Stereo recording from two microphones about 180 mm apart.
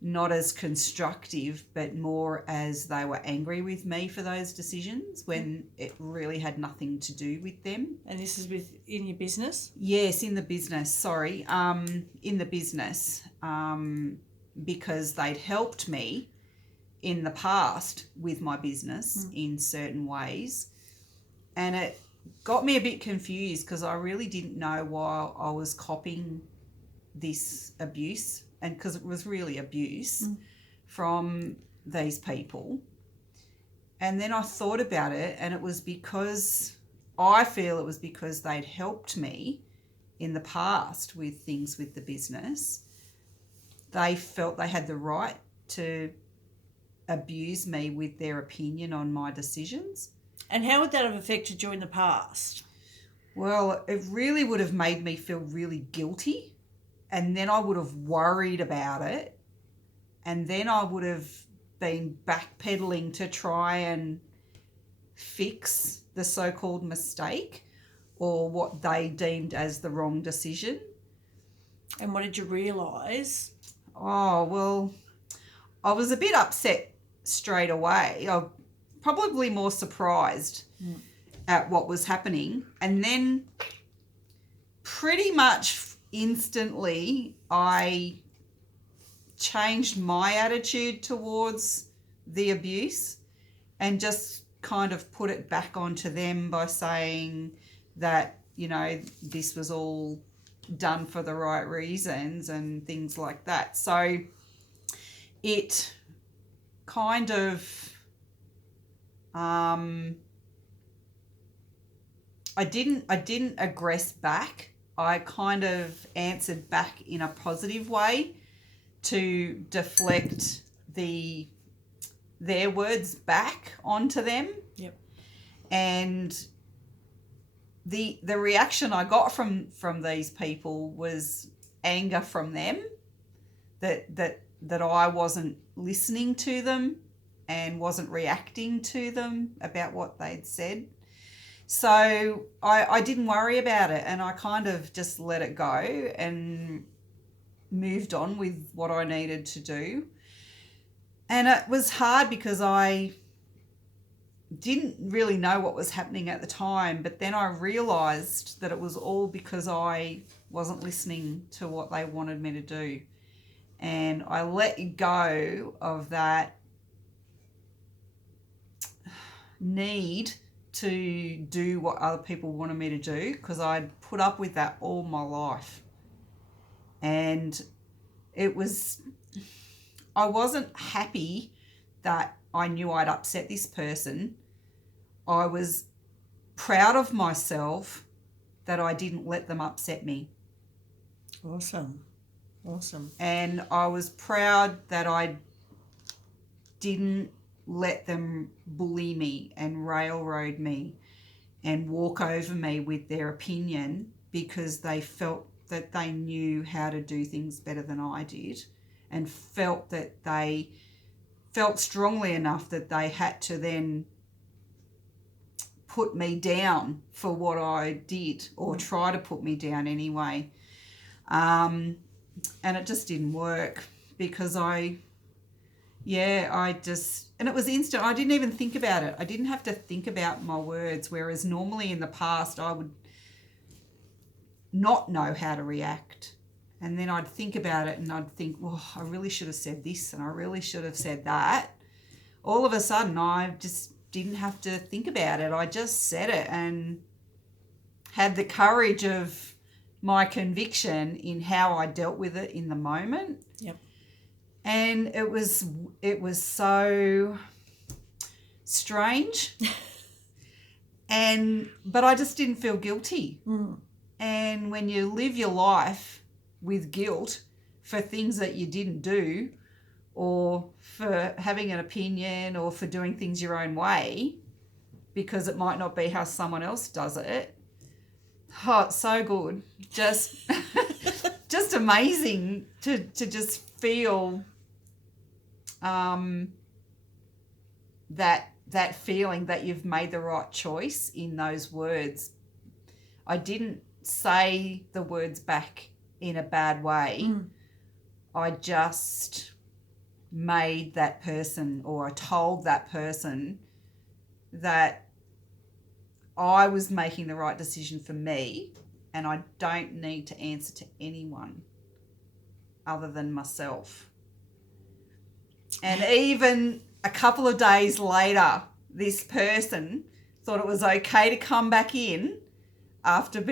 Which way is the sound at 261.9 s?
Centre (ahead or behind).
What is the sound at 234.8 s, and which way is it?
Speech, centre (ahead or behind).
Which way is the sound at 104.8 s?
Centre (ahead or behind).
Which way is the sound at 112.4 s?
Centre (ahead or behind).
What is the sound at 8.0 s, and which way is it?
Speech, 35° right (ahead or behind).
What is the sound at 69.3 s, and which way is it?
A woman's voice, centre (ahead or behind).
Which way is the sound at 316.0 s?
Centre (ahead or behind).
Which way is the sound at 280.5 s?
Centre (ahead or behind).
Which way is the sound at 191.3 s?
35° right (ahead or behind).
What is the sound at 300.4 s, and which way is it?
A woman's voice, centre (ahead or behind).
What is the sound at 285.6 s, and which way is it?
Speech, centre (ahead or behind).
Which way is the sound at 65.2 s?
5° right (ahead or behind).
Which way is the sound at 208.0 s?
Centre (ahead or behind).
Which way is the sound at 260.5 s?
Centre (ahead or behind).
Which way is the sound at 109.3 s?
Centre (ahead or behind).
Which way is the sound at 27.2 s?
Centre (ahead or behind).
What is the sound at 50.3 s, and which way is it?
Speech, 40° right (ahead or behind).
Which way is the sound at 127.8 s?
Centre (ahead or behind).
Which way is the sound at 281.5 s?
Centre (ahead or behind).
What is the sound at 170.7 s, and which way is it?
Speech, centre (ahead or behind).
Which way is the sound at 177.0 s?
Centre (ahead or behind).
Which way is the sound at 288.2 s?
Centre (ahead or behind).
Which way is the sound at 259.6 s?
35° right (ahead or behind).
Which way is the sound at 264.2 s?
Centre (ahead or behind).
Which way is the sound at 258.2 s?
Centre (ahead or behind).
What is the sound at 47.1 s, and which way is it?
Speech, centre (ahead or behind).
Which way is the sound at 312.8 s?
Centre (ahead or behind).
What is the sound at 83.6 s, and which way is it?
Speech, 20° right (ahead or behind).